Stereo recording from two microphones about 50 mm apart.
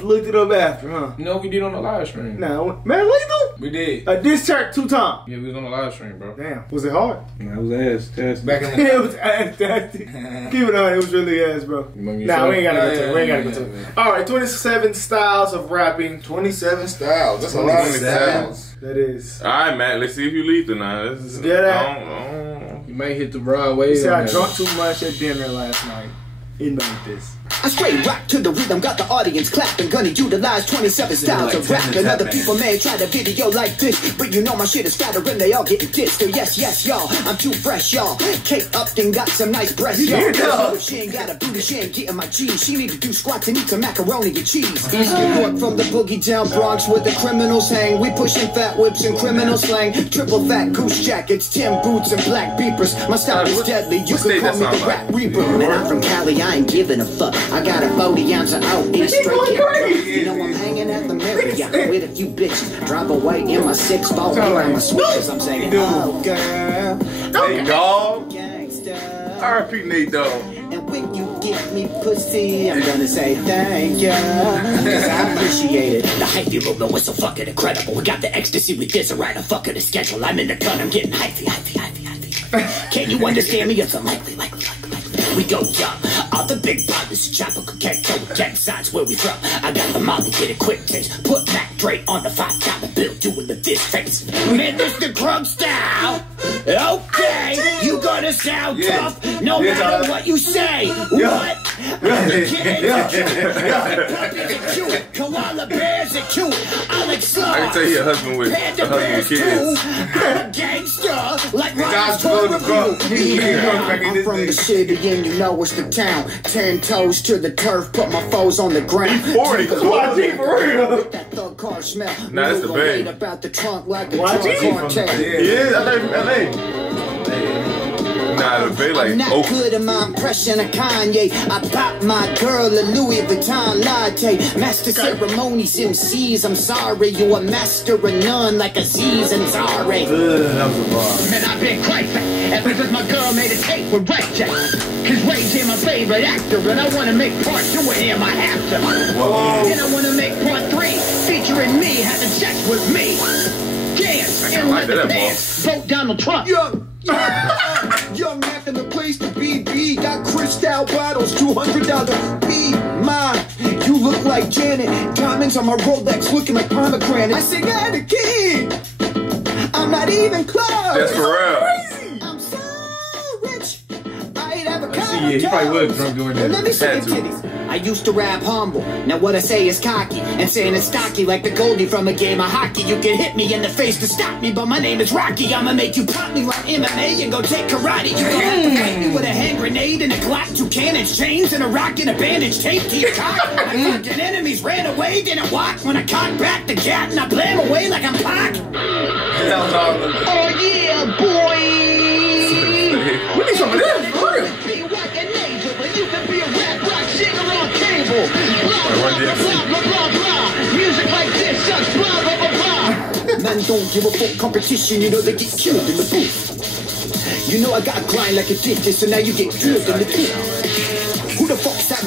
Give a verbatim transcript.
Looked it up after, huh? You know what we did on the live stream? Nah, man, lethal? We did. A diss track two times. Yeah, we was on the live stream, bro. Damn. Was it hard? Nah, it was ass-tastic. Back in the It was ass-tastic. Keep it on, it was really ass, bro. Nah, we ain't gotta yeah, go to it. We ain't gotta go to it. Alright, twenty-seven styles of rapping. twenty-seven styles. That's a lot of styles. That is. Alright, Matt, let's see if you lethal now. This is get at. You might hit the broad way. You see, I drunk too much at dinner last night. It made this. I straight rock to the rhythm, got the audience clapping. Gonna utilize twenty-seven styles of rap. And other people may try to video like this, but you know my shit is fatter and they all getting dissed. So yes, yes, y'all, I'm too fresh, y'all. Cake up, then got some nice breasts, y'all. No, she ain't got a booty, she ain't getting my cheese. She need to do squats and eat some macaroni and cheese. East New York from the boogie down Bronx where the criminals hang. We pushing fat whips and criminal slang. Triple fat goose jackets, Tim boots and black beepers. My style is deadly, you can call me the rap reaper. Man, I'm from Cali, I ain't giving a fuck. I got a forty ounce of O D straight kick. You know I'm hanging at the Marriott with a few bitches. Drop away in my six ball behind my switches. I'm saying, oh girl, Nate Dogg, R I P Nate Dogg. And when you give me pussy, I'm gonna say thank you, cause I appreciate it. The hype you movement was so fucking incredible. We got the ecstasy with this, right? I'm fucking the schedule. I'm in the gun, I'm getting hypey, hypey, hypey, hypey. Can you understand me? It's unlikely, likely, likely, likely. We go young, all the big brothers, chopper, can't go with gang signs where we from. I got the molly, get a quick taste. Put Mac Dre on the five dollar bill, doing the this face. Man, this the crunk style. Okay, you gonna sound yeah. tough, no yeah, matter what you say. Yeah. What? I'm the kids, puppies are cute, koala bears are cute. I like slugs. I can tell you a husband with Panda a husband with kids. I'm a gangster, like Ryan's toy review. I'm from the city and you know it's the town. Ten toes to the turf, put my foes on the ground. forty, Y G for real. That thug car smell. Nah, that's the bang. About the trunk like a drunk cartel. Yeah, I think L A. Nah, the Bay like I'm not oh. good in my impression of Kanye. I pop my girl a Louis Vuitton latte. Master ceremonies, M Cs. I'm sorry, you a master of none like Aziz Ansari. Man, I've been quite fat ever since my girl made a tape with Ray J. Cause Ray J my favorite actor, and I wanna make part two with him. I have to. Whoa. Then I wanna make part three featuring me, having sex with me. Dance in like the pants. Vote Donald Trump. Young, young, uh, young Mac in the place to be. B got crystal bottles, two hundred dollar P. My, you look like Janet. Diamonds on my Rolex, looking like pomegranate. I say, got a kid. I'm not even close. That's for real. I'm so rich. I ain't have a car. Yeah, he probably was drunk doing that. Let me see your titties. I used to rap humble, now what I say is cocky, and saying it's stocky like the Goldie from a game of hockey. You can hit me in the face to stop me, but my name is Rocky. I'ma make you pop me like M M A and go take karate. You gon' have to fight me with a hand grenade and a Glock, two cannons, chains, and a rock and a bandage taped to your cock. My fucking enemies ran away, didn't walk when I cocked back the cat and I blam away like I'm Pac. Oh yeah, boy! We need some of this, for real. You can be a rap rock singer on cable. Blah, blah, blah, blah, blah, blah. Music like this sucks, blah, blah, blah, blah. Man don't give a fuck competition, you know they get killed in the booth. You know I got a grind like a dentist, so now you get killed in the booth. Who the fuck's that?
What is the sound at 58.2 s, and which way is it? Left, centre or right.
Music, right.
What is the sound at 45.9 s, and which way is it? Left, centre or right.
Music, right.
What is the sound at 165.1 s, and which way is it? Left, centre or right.
Music, right.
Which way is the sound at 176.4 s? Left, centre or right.
Right.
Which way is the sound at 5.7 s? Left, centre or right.
Centre.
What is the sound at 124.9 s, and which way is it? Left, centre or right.
Music, right.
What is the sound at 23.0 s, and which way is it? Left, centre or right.
Speech, centre.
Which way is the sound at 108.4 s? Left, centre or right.
Right.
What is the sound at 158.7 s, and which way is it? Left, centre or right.
Speech, right.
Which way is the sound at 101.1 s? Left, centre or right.
Centre.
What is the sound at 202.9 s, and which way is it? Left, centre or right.
Music, centre.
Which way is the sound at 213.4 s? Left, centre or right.
Right.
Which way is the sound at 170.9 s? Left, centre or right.
Centre.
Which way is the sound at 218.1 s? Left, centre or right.
Right.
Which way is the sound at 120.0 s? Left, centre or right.
Centre.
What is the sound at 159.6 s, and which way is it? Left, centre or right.
Music, right.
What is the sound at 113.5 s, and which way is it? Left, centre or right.
Speech, centre.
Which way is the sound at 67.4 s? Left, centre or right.
Centre.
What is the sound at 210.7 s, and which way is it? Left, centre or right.
Music, right.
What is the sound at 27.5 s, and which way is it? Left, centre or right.
Music, right.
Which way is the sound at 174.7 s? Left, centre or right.
Right.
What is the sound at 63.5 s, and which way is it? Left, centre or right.
Music, right.